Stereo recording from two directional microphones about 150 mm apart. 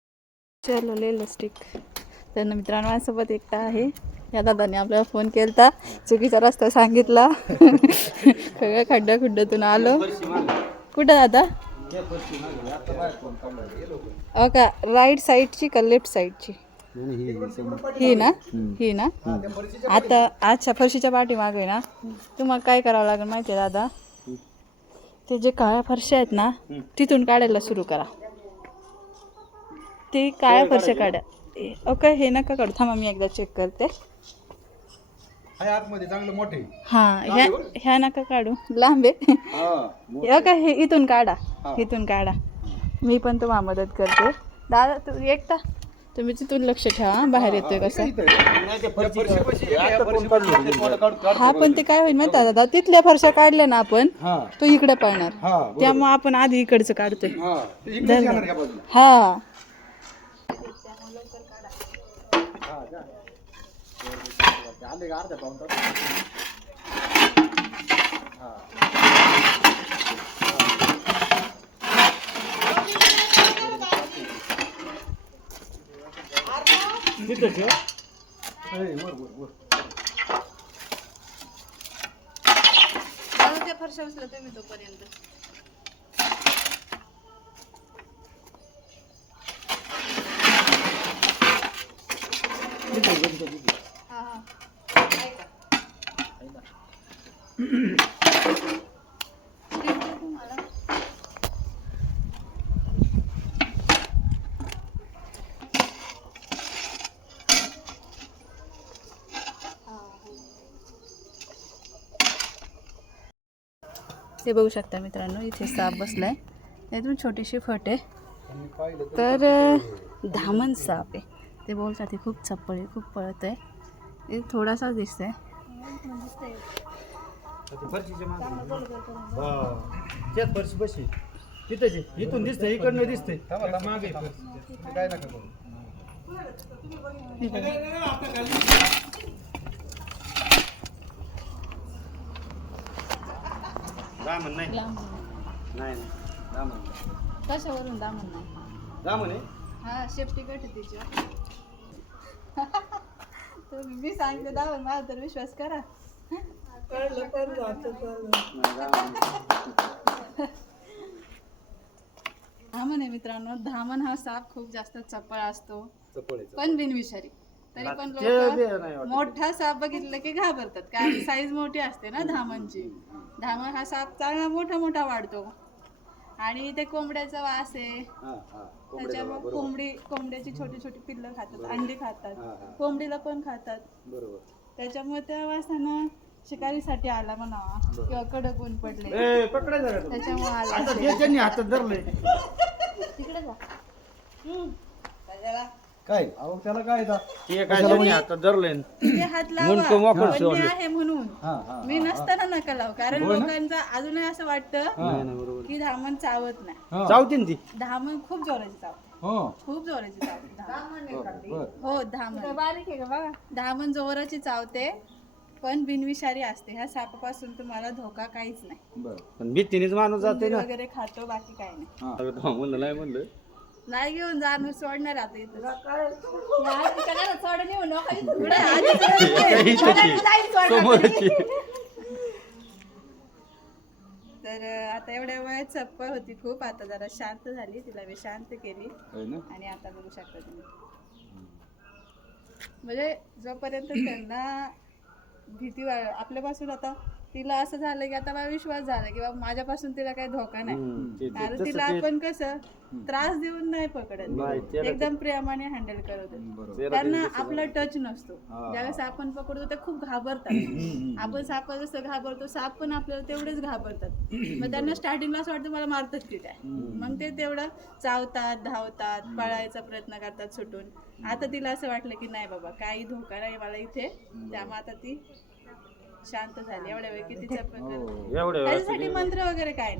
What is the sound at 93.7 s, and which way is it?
Speech, 15° right (ahead or behind).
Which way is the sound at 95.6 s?
15° right (ahead or behind).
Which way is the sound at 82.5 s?
15° right (ahead or behind).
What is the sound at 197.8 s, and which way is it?
A woman's voice, 30° left (ahead or behind).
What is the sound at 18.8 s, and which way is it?
A woman's voice, 35° left (ahead or behind).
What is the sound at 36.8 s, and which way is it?
Speech, 45° left (ahead or behind).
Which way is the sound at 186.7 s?
25° left (ahead or behind).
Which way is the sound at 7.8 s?
55° left (ahead or behind).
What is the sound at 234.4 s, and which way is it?
Speech, 15° left (ahead or behind).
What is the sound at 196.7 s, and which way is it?
A woman's voice, 25° left (ahead or behind).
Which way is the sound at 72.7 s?
10° right (ahead or behind).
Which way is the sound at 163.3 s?
25° left (ahead or behind).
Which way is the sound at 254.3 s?
5° right (ahead or behind).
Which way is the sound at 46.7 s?
30° left (ahead or behind).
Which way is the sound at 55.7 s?
35° left (ahead or behind).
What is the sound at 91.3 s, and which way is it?
Coin, 5° right (ahead or behind).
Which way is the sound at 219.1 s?
Centre (ahead or behind).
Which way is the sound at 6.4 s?
30° left (ahead or behind).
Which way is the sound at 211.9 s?
20° left (ahead or behind).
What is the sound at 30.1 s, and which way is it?
A woman's voice, 45° left (ahead or behind).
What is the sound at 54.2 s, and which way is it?
Speech, 20° left (ahead or behind).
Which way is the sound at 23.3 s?
25° left (ahead or behind).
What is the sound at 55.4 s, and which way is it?
Speech, 15° left (ahead or behind).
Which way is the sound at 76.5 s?
20° right (ahead or behind).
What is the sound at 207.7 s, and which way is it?
A woman's voice, 20° left (ahead or behind).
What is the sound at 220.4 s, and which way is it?
A woman's voice, 20° left (ahead or behind).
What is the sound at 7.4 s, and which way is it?
Speech, 25° left (ahead or behind).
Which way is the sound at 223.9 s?
15° left (ahead or behind).